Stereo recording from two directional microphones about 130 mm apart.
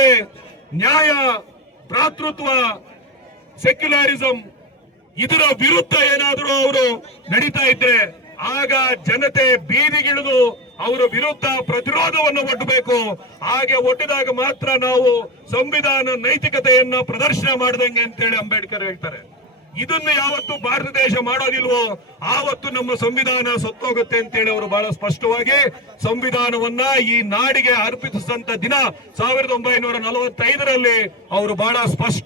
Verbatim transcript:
ನ್ಯಾಯ, ಭ್ರಾತೃತ್ವ, ಸೆಕ್ಯುಲರಿಸಂ ಇದರ ವಿರುದ್ಧ ಏನಾದರೂ ಅವರು ನಡೀತಾ ಇದ್ರೆ ಆಗ ಜನತೆ ಬೀದಿಗಿಳಿದು ಅವರ ವಿರುದ್ಧ ಪ್ರತಿರೋಧವನ್ನು ಒಡ್ಡಬೇಕು. ಹಾಗೆ ಒಡ್ಡಿದಾಗ ಮಾತ್ರ ನಾವು ಸಂವಿಧಾನ ನೈತಿಕತೆಯನ್ನ ಪ್ರದರ್ಶನ ಮಾಡಿದಂಗೆ ಅಂತೇಳಿ ಅಂಬೇಡ್ಕರ್ ಹೇಳ್ತಾರೆ. ಇದನ್ನು ಯಾವತ್ತು ಭಾರತ ದೇಶ ಮಾಡೋದಿಲ್ವೋ ಆವತ್ತು ನಮ್ಮ ಸಂವಿಧಾನ ಸತ್ತೋಗುತ್ತೆ ಅಂತೇಳಿ ಅವರು ಬಹಳ ಸ್ಪಷ್ಟವಾಗಿ ಸಂವಿಧಾನವನ್ನ ಈ ನಾಡಿಗೆ ಅರ್ಪಿಸಿದಂತ ದಿನ ಸಾವಿರದ ಒಂಬೈನೂರ ನಲವತ್ತೈದರಲ್ಲಿ ಅವರು ಬಹಳ ಸ್ಪಷ್ಟ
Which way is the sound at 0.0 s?
25° left (ahead or behind).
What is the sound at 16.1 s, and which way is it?
A man's voice, 25° left (ahead or behind).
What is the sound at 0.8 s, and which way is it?
A man's voice, 25° left (ahead or behind).